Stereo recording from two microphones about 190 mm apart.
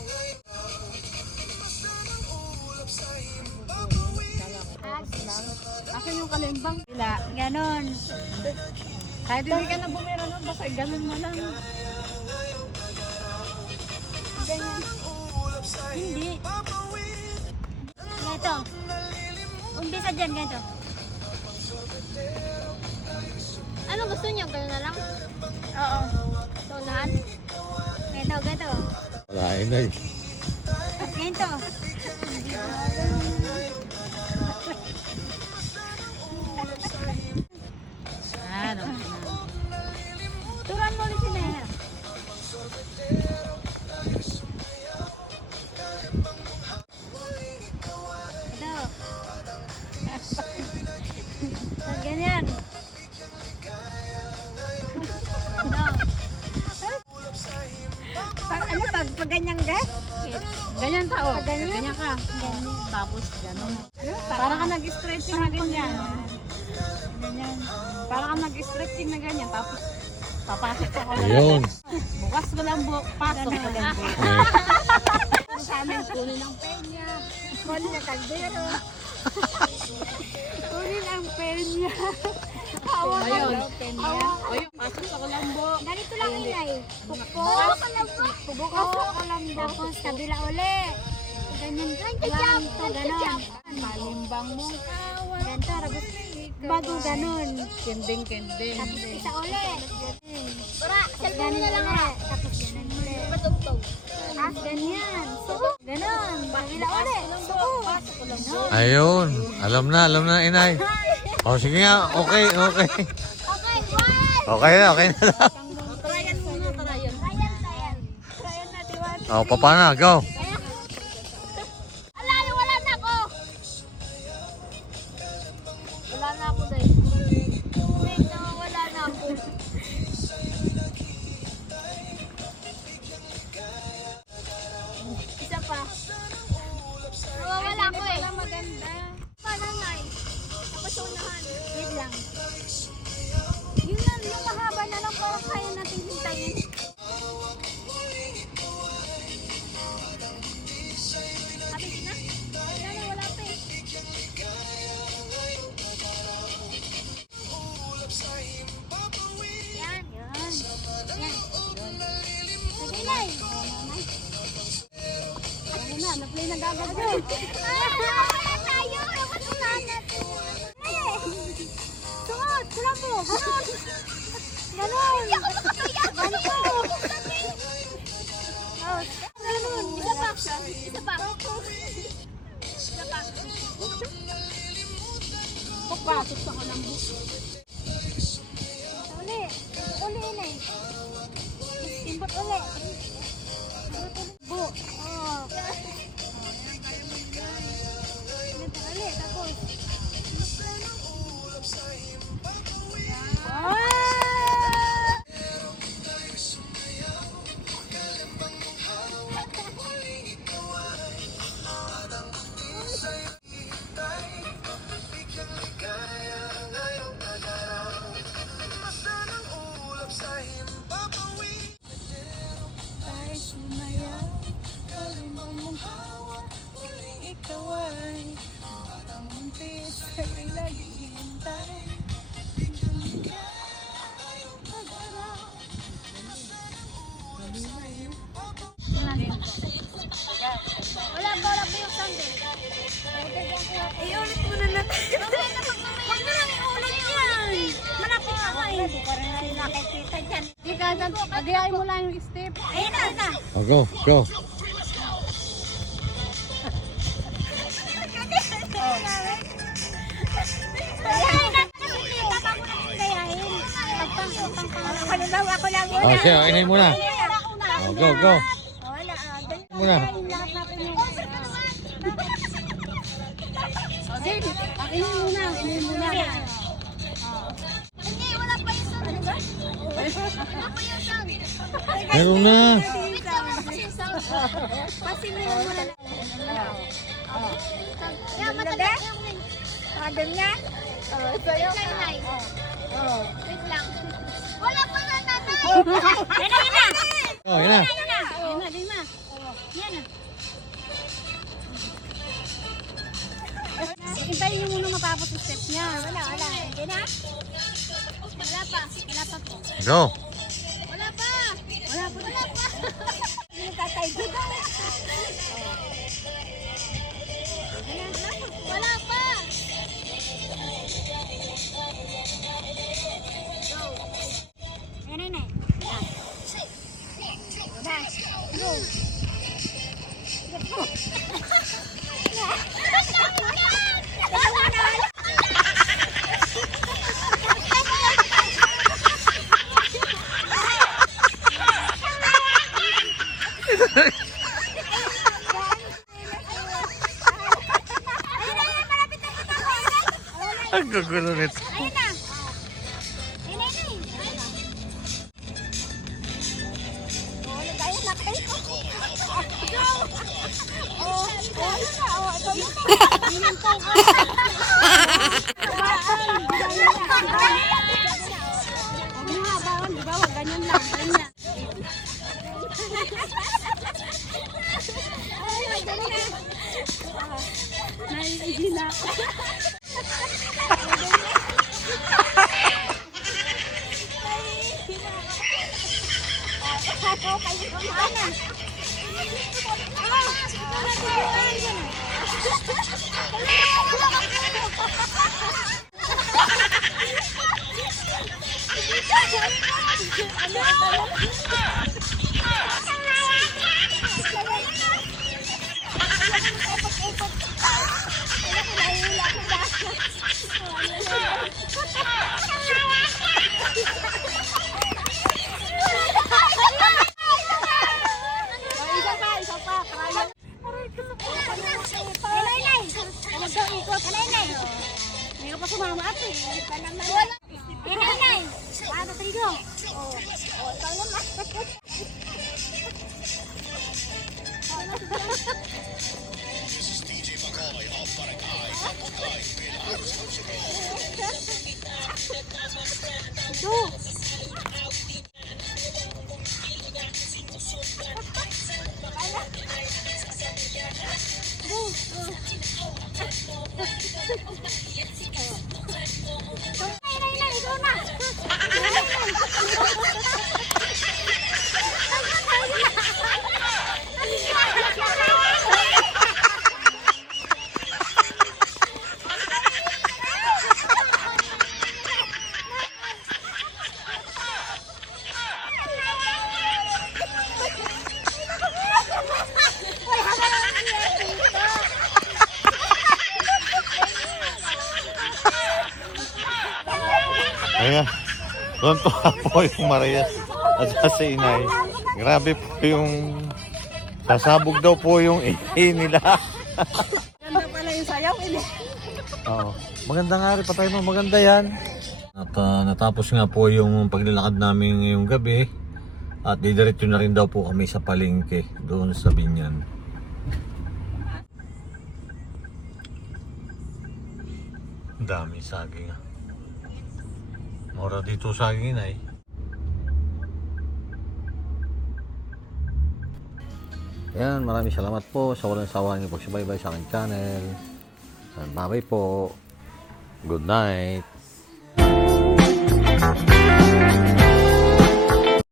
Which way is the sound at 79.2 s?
20° left (ahead or behind).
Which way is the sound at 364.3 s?
15° left (ahead or behind).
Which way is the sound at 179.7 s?
5° left (ahead or behind).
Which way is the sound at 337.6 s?
Centre (ahead or behind).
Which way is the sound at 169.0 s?
5° left (ahead or behind).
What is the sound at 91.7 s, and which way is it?
Speech, 45° left (ahead or behind).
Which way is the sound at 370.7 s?
20° left (ahead or behind).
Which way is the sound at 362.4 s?
35° left (ahead or behind).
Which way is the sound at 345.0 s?
20° left (ahead or behind).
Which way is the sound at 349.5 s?
15° left (ahead or behind).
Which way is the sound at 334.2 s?
20° left (ahead or behind).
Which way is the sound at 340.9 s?
15° left (ahead or behind).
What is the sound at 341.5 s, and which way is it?
Snicker, centre (ahead or behind).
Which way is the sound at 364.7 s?
Centre (ahead or behind).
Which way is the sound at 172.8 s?
5° left (ahead or behind).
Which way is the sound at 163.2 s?
50° left (ahead or behind).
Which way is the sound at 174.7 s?
5° left (ahead or behind).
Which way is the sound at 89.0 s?
5° left (ahead or behind).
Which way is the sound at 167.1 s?
5° left (ahead or behind).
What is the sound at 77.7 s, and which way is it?
Speech, centre (ahead or behind).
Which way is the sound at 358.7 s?
30° left (ahead or behind).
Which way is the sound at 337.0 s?
20° left (ahead or behind).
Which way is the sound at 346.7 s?
15° left (ahead or behind).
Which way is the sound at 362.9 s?
Centre (ahead or behind).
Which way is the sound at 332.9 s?
25° left (ahead or behind).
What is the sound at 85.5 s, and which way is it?
Speech, 40° left (ahead or behind).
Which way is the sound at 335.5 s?
Centre (ahead or behind).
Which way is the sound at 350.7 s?
Centre (ahead or behind).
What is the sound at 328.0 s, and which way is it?
Speech, 45° left (ahead or behind).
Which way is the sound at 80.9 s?
5° left (ahead or behind).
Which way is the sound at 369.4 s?
Centre (ahead or behind).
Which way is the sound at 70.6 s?
Centre (ahead or behind).